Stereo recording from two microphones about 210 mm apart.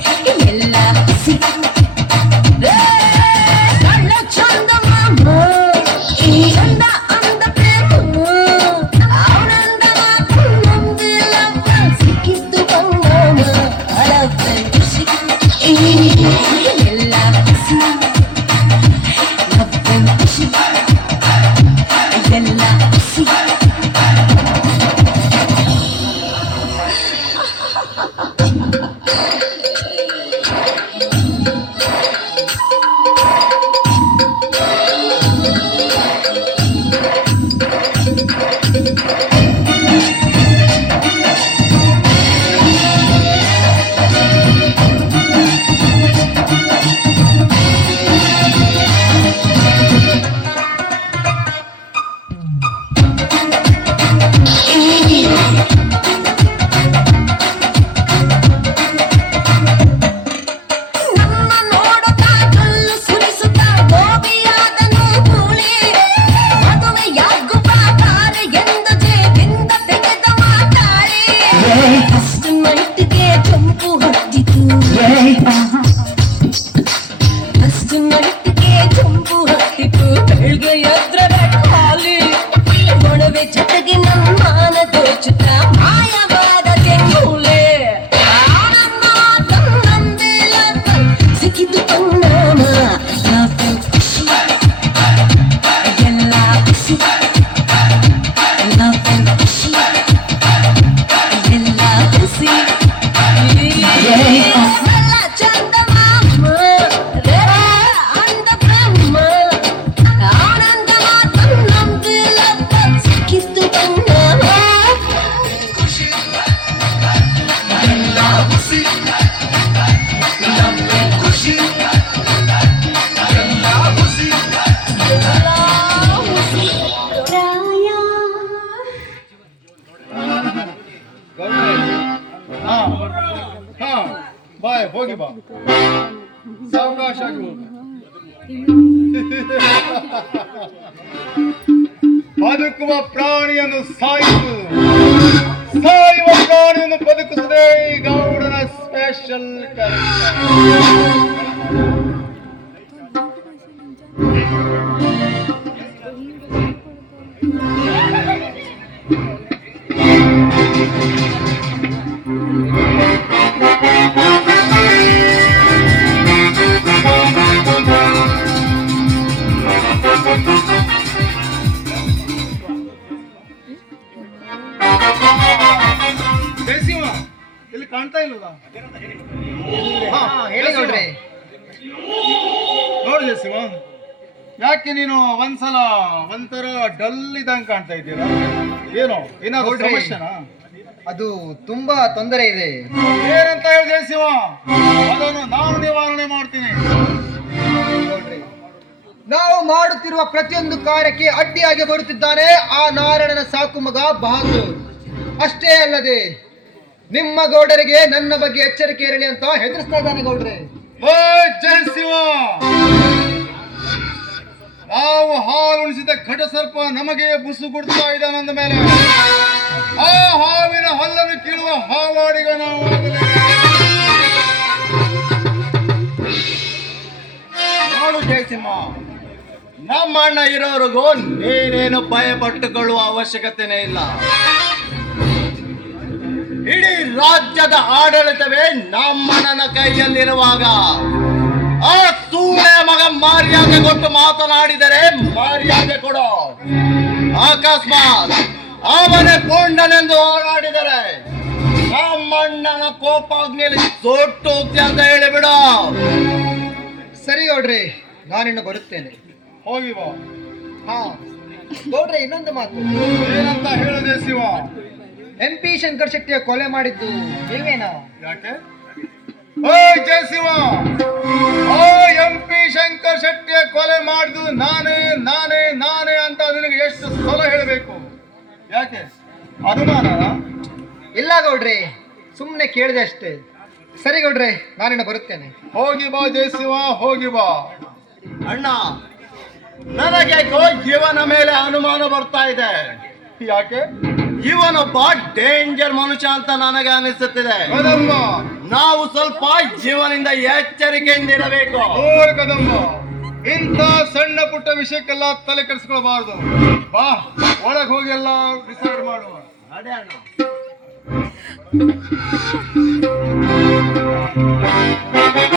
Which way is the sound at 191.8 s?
60° left (ahead or behind).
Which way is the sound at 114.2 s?
20° left (ahead or behind).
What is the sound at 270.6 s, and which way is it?
Train, 60° left (ahead or behind).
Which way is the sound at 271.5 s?
60° left (ahead or behind).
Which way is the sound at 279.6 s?
60° left (ahead or behind).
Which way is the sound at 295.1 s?
60° left (ahead or behind).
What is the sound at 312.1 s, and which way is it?
A man's voice, 65° left (ahead or behind).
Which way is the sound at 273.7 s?
60° left (ahead or behind).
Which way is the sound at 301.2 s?
65° left (ahead or behind).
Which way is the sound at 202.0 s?
5° left (ahead or behind).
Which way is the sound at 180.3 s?
60° left (ahead or behind).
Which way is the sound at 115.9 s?
20° left (ahead or behind).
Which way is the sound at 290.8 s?
65° left (ahead or behind).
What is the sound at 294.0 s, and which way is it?
Music, 60° left (ahead or behind).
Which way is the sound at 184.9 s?
60° left (ahead or behind).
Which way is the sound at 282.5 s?
60° left (ahead or behind).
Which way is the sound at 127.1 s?
20° left (ahead or behind).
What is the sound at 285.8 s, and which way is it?
A man's voice, 60° left (ahead or behind).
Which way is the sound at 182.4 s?
60° left (ahead or behind).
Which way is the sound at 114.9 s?
40° left (ahead or behind).